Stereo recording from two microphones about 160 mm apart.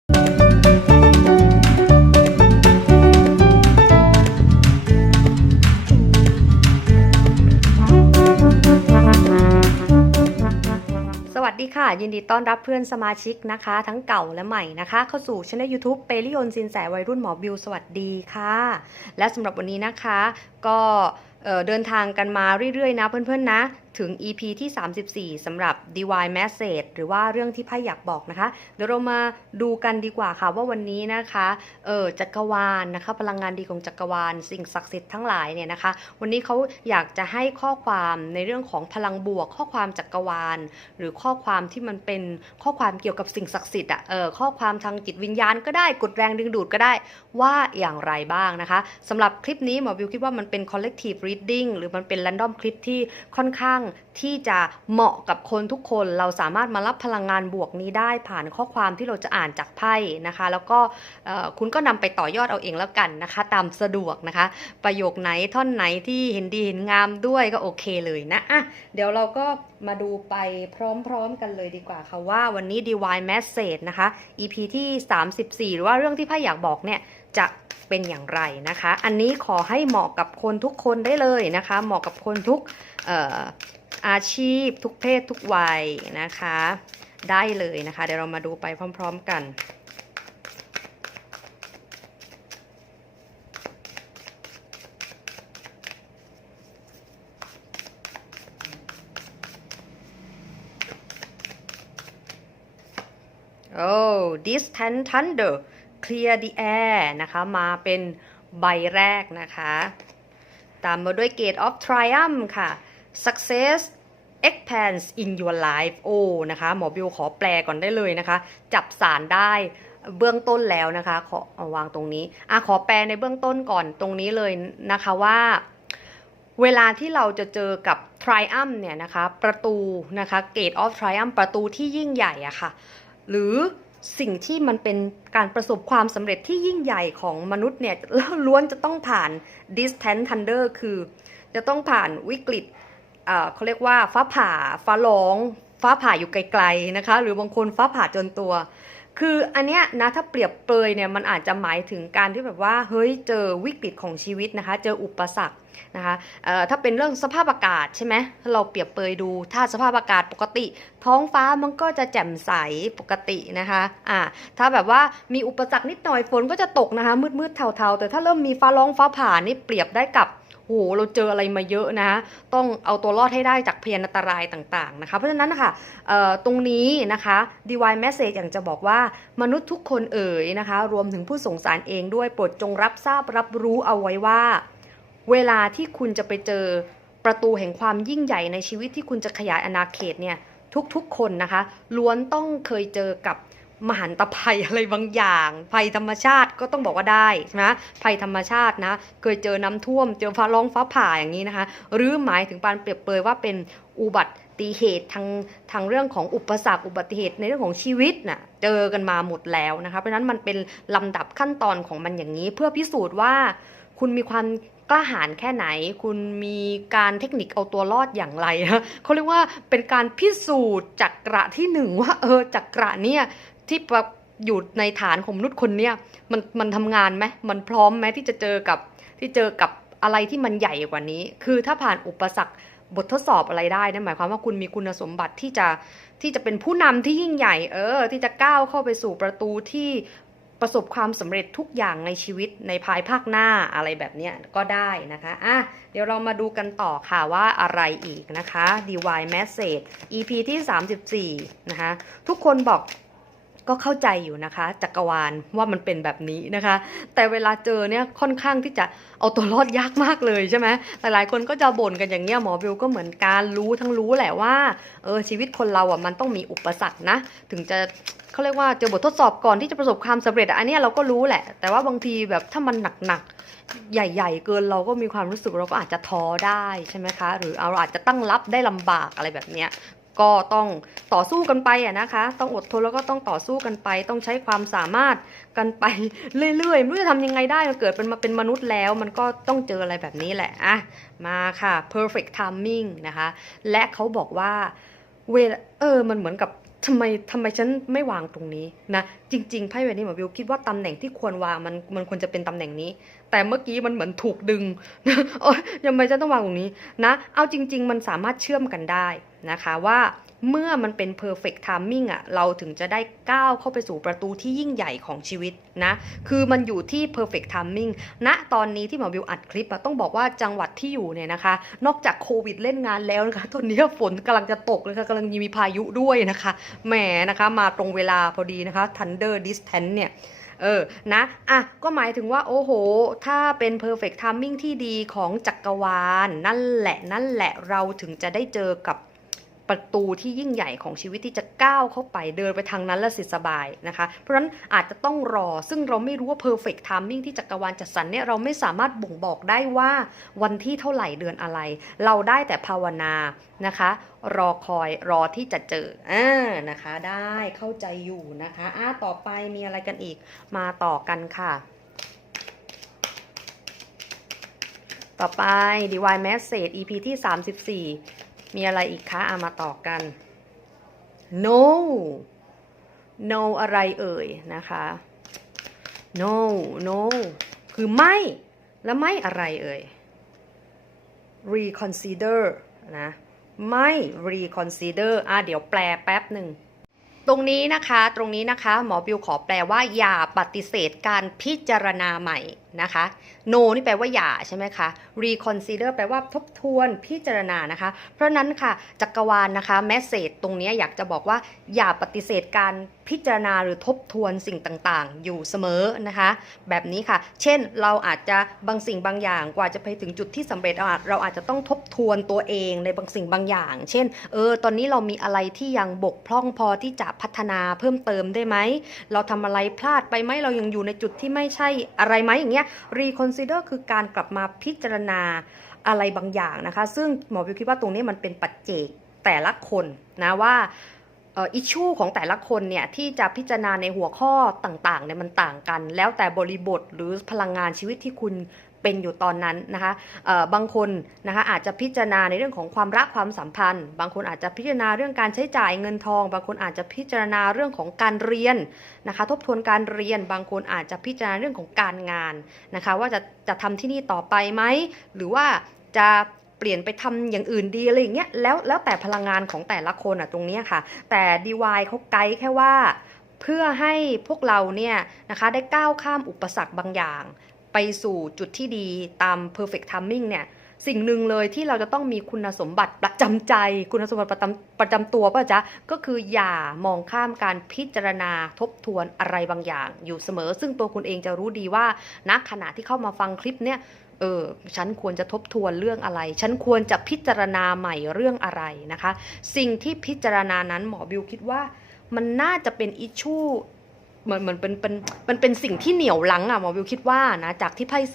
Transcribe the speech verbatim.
สวัสดีค่ะยินดีต้อนรับเพื่อนสมาชิกนะคะทั้งเก่าและใหม่นะคะเข้าสู่ช่อง ยูทูบ เปริยนสินแสวัยรุ่นหมอบิวสวัสดีค่ะและสำหรับวันนี้นะคะก็เอ่อเดินทางกันมาเรื่อยๆนะเพื่อนๆนะถึง อี พี ที่สามสิบสี่สำหรับ Divine Message หรือว่าเรื่องที่ไพ่อยากบอกนะคะเดี๋ยวเรามาดูกันดีกว่าค่ะว่าวันนี้นะคะเออจักรวาลนะคะพลังงานดีของจักรวาลสิ่งศักดิ์สิทธิ์ทั้งหลายเนี่ยนะคะวันนี้เขาอยากจะให้ข้อความในเรื่องของพลังบวกข้อความจักรวาลหรือข้อความที่มันเป็นข้อความเกี่ยวกับสิ่งศักดิ์สิทธิ์อ่ะเออข้อความทางจิตวิญญาณก็ได้กดแรงดึงดูดก็ได้ว่าอย่างไรบ้างนะคะสำหรับคลิปนี้หมอบิวคิดว่ามันเป็น collective reading หรือมันเป็น random คลิปที่ค่อนข้างที่จะเหมาะกับคนทุกคนเราสามารถมารับพลังงานบวกนี้ได้ผ่านข้อความที่เราจะอ่านจากไพ่นะคะแล้วก็คุณก็นำไปต่อยอดเอาเองแล้วกันนะคะตามสะดวกนะคะประโยคไหนท่อนไหนที่เห็นดีเห็นงามด้วยก็โอเคเลยนะอ่ะเดี๋ยวเราก็มาดูไปพร้อมๆกันเลยดีกว่าค่ะว่าวันนี้ Divine Message นะคะ อี พี ที่สามสิบสี่หรือว่าเรื่องที่ไพ่อยากบอกเนี่ยจะเป็นอย่างไรนะคะอันนี้ขอให้เหมาะกับคนทุกคนได้เลยนะคะเหมาะกับคนทุกเอ่ออาชีพทุกเพศทุกวัยนะคะได้เลยนะคะเดี๋ยวเรามาดูไปพร้อมๆกันโอ้ distant thunder clear the air นะคะมาเป็นใบแรกนะคะตามมาด้วย Gate of Triumph ค่ะ Success expands in your life โอ้นะคะหมอบิวขอแปลก่อนได้เลยนะคะจับสารได้เบื้องต้นแล้วนะคะขอเอาวางตรงนี้อ่ะขอแปลในเบื้องต้นก่อนตรงนี้เลยนะคะว่าเวลาที่เราจะเจอกับ Triumph เนี่ยนะคะประตูนะคะ Gate of Triumph ประตูที่ยิ่งใหญ่อะค่ะหรือสิ่งที่มันเป็นการประสบความสำเร็จที่ยิ่งใหญ่ของมนุษย์เนี่ยล้วนจะต้องผ่าน distant thunder คือจะต้องผ่านวิกฤตเอ่อเขาเรียกว่าฟ้าผ่าฟ้าร้องฟ้าผ่าอยู่ไกลๆนะคะหรือบางคนฟ้าผ่าจนตัวคืออันเนี้ยนะถ้าเปรียบเปรยเนี่ยมันอาจจะหมายถึงการที่แบบว่าเฮ้ยเจอวิกฤตของชีวิตนะคะเจออุปสรรคนะคะเอ่อถ้าเป็นเรื่องสภาพอากาศใช่ไหมเราเปรียบเปรยดูถ้าสภาพอากาศปกติท้องฟ้ามันก็จะแจ่มใสปกตินะคะอ่าถ้าแบบว่ามีอุปสรรคนิดหน่อยฝนก็จะตกนะคะมืดๆเทาๆแต่ถ้าเริ่มมีฟ้าร้องฟ้าผ่านี่เปรียบได้กับโอ้โหเราเจออะไรมาเยอะนะต้องเอาตัวรอดให้ได้จากพยานอันตรายต่างๆนะคะเพราะฉะนั้นนะคะตรงนี้นะคะ Divine Message อย่างจะบอกว่ามนุษย์ทุกคนเอ๋ยนะคะรวมถึงผู้สงสารเองด้วยโปรดจงรับทราบรับรู้เอาไว้ว่าเวลาที่คุณจะไปเจอประตูแห่งความยิ่งใหญ่ในชีวิตที่คุณจะขยายอาณาเขตเนี่ยทุกๆคนนะคะล้วนต้องเคยเจอกับมหันตภัยอะไรบางอย่างภัยธรรมชาติก็ต้องบอกว่าได้ใช่ไหมภัยธรรมชาตินะเคยเจอน้ำท่วมเจอฟ้าร้องฟ้าผ่าอย่างนี้นะคะหรือหมายถึงการเปรียบเปรยว่าเป็นอุบัติเหตุทางทางเรื่องของอุปสรรคอุบัติเหตุในเรื่องของชีวิตน่ะเจอกันมาหมดแล้วนะคะเพราะฉะนั้นมันเป็นลำดับขั้นตอนของมันอย่างนี้เพื่อพิสูจน์ว่าคุณมีความกล้าหาญแค่ไหนคุณมีการเทคนิคเอาตัวรอดอย่างไรนะเขาเรียกว่าเป็นการพิสูจน์จักระที่หนึ่งว่าเออจักระเนี่ยที่อยู่ในฐานของมนุษย์คนเนี้ยมันมันทำงานไหมมันพร้อมไหมที่จะเจอกับที่เจอกับอะไรที่มันใหญ่กว่านี้คือถ้าผ่านอุปสรรคบททดสอบอะไรได้นั่นหมายความว่าคุณมีคุณสมบัติที่จะที่จะเป็นผู้นำที่ยิ่งใหญ่เออที่จะก้าวเข้าไปสู่ประตูที่ประสบความสำเร็จทุกอย่างในชีวิตในภายภาคหน้าอะไรแบบนี้ก็ได้นะคะอ่ะเดี๋ยวเรามาดูกันต่อค่ะว่าอะไรอีกนะคะ Divine Message อี พี ที่สามสิบสี่นะคะทุกคนบอก ก็เข้าใจอยู่นะคะจักรวาลว่ามันเป็นแบบนี้นะคะแต่เวลาเจอเนี่ยค่อนข้างที่จะเอาตัวรอดยากมากเลยใช่ไหมหลายๆคนก็จะบ่นกันอย่างเงี้ยหมอบิวก็เหมือนกันรู้ทั้งรู้แหละว่าเออชีวิตคนเราอ่ะมันต้องมีอุปสรรคนะถึงจะเขาเรียกว่าเจอบททดสอบก่อนที่จะประสบความสำเร็จอันนี้เราก็รู้แหละแต่ว่าบางทีแบบถ้ามันหนักๆใหญ่ๆเกินเราก็มีความรู้สึกเราก็อาจจะท้อได้ใช่ไหมคะหรือเราอาจจะตั้งรับได้ลำบากอะไรแบบเนี้ยก็ต้องต่อสู้กันไปอะนะคะต้องอดทนแล้วก็ต้องต่อสู้กันไปต้องใช้ความสามารถกันไปเรื่อยๆไม่รู้จะทำยังไงได้เกิดเป็นมาเป็นมนุษย์แล้วมันก็ต้องเจออะไรแบบนี้แหละอะมาค่ะ perfect timing นะคะและเขาบอกว่าเวลาเออมันเหมือนกับทำไมทำไมฉันไม่วางตรงนี้นะจริงๆไพ่ใบนี้หมอบิวคิดว่าตำแหน่งที่ควรวางมันมันควรจะเป็นตำแหน่งนี้แต่เมื่อกี้มันเหมือนถูกดึงนะโอ๊ยทำไมฉันต้องวางตรงนี้นะเอาจริงๆมันสามารถเชื่อมกันได้นะคะว่าเมื่อมันเป็น perfect timing อ่ะเราถึงจะได้ก้าวเข้าไปสู่ประตูที่ยิ่งใหญ่ของชีวิตนะคือมันอยู่ที่ perfect timing ณตอนนี้ที่หมอบิวอัดคลิปอ่ะต้องบอกว่าจังหวัดที่อยู่เนี่ยนะคะนอกจากโควิดเล่นงานแล้วนะคะตอนนี้ฝนกำลังจะตกเลยค่ะกำลังมีพายุด้วยนะคะแหมนะคะมาตรงเวลาพอดีนะคะ thunder distance เนี่ยเออนะอ่ะก็หมายถึงว่าโอ้โหถ้าเป็น perfect timing ที่ดีของจักรวาลนั่นแหละนั่นแหละเราถึงจะได้เจอกับประตูที่ยิ่งใหญ่ของชีวิตที่จะก้าวเข้าไปเดินไปทางนั้นและสิสบายนะคะเพราะฉะนั้นอาจจะต้องรอซึ่งเราไม่รู้ว่า perfect timing ที่จักรวาลจัดสรรเนี่ยเราไม่สามารถบ่งบอกได้ว่าวันที่เท่าไหร่เดือนอะไรเราได้แต่ภาวนานะคะรอคอยรอที่จะเจออ่านะคะได้เข้าใจอยู่นะคะอ่าต่อไปมีอะไรกันอีกมาต่อกันค่ะต่อไป Divine Message อี พี ที่สามสิบสี่มีอะไรอีกคะเอามาต่อกัน no no อะไรเอ่ยนะคะ no no คือไม่แล้วไม่อะไรเอ่ย reconsider นะไม่ reconsider อ่ะเดี๋ยวแปลแป๊บหนึ่งตรงนี้นะคะตรงนี้นะคะหมอบิวขอแปลว่าอย่าปฏิเสธการพิจารณาใหม่นะคะ no นี่แปลว่าอย่าใช่ไหมคะ reconsider แปลว่าทบทวนพิจารณานะคะเพราะนั้นค่ะจักรวาลนะคะ message ตรงนี้อยากจะบอกว่าอย่าปฏิเสธการพิจารณาหรือทบทวนสิ่งต่างๆอยู่เสมอนะคะแบบนี้ค่ะเช่นเราอาจจะบางสิ่งบางอย่างกว่าจะไปถึงจุดที่สำเร็จเราอาจจะต้องทบทวนตัวเองในบางสิ่งบางอย่างเช่นเออตอนนี้เรามีอะไรที่ยังบกพร่องพอที่จะพัฒนาเพิ่มเติมได้ไหมเราทำอะไรพลาดไปไหมเรายังอยู่ในจุดที่ไม่ใช่อะไรไหมอย่างเงี้ย reconsider คือการกลับมาพิจารณาอะไรบางอย่างนะคะซึ่งหมอวิวคิดว่าตรงนี้มันเป็นปัจเจกแต่ละคนนะว่าเอ่ออิชชูของแต่ละคนเนี่ยที่จะพิจารณาในหัวข้อต่างๆเนี่ยมันต่างกันแล้วแต่บริบทหรือพลังงานชีวิตที่คุณเป็นอยู่ตอนนั้นนะคะเอ่อบางคนนะคะอาจจะพิจารณาในเรื่องของความรักความสัมพันธ์บางคนอาจจะพิจารณาเรื่องการใช้จ่ายเงินทองบางคนอาจจะพิจารณาเรื่องของการเรียนนะคะทบทวนการเรียนบางคนอาจจะพิจารณาเรื่องของการงานนะคะว่าจะจะทำที่นี่ต่อไปไหมหรือว่าจะเปลี่ยนไปทำอย่างอื่นดีอะไรอย่างเงี้ยแล้วแล้วแต่พลังงานของแต่ละคนอ่ะตรงนี้ค่ะแต่ ดี วาย เขาไกด์แค่ว่าเพื่อให้พวกเราเนี่ยนะคะได้ก้าวข้ามอุปสรรคบางอย่างไปสู่จุดที่ดีตาม perfect timing เนี่ยสิ่งหนึ่งเลยที่เราจะต้องมีคุณสมบัติประจำใจคุณสมบัติประจำประจำตัวป่ะจ๊ะก็คืออย่ามองข้ามการพิจารณาทบทวนอะไรบางอย่างอยู่เสมอซึ่งตัวคุณเองจะรู้ดีว่าณขณะที่เข้ามาฟังคลิปเนี่ยเออฉันควรจะทบทวนเรื่องอะไรฉันควรจะพิจารณาใหม่เรื่องอะไรนะคะสิ่งที่พิจารณานั้นหมอบิวคิดว่ามันน่าจะเป็นอิชชูเหมือนเหมือนเป็นเป็นมันเป็นสิ่งที่เหนี่ยวรั้งอ่ะหมอบิวคิดว่านะจากที่ไพ่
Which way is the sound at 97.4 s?
15° right (ahead or behind).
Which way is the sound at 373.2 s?
15° right (ahead or behind).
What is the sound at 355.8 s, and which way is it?
A woman's voice, centre (ahead or behind).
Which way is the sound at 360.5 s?
10° right (ahead or behind).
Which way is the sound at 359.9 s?
Centre (ahead or behind).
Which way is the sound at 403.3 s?
5° right (ahead or behind).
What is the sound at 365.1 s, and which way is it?
A woman's voice, 15° right (ahead or behind).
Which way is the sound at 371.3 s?
20° right (ahead or behind).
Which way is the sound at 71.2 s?
30° left (ahead or behind).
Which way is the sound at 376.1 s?
10° right (ahead or behind).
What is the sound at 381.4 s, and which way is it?
A woman's voice, 15° right (ahead or behind).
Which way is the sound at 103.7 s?
10° right (ahead or behind).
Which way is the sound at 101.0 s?
15° right (ahead or behind).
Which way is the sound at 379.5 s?
5° right (ahead or behind).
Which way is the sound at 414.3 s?
Centre (ahead or behind).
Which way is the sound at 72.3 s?
10° left (ahead or behind).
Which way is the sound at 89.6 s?
15° right (ahead or behind).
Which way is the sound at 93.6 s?
15° right (ahead or behind).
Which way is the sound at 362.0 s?
45° right (ahead or behind).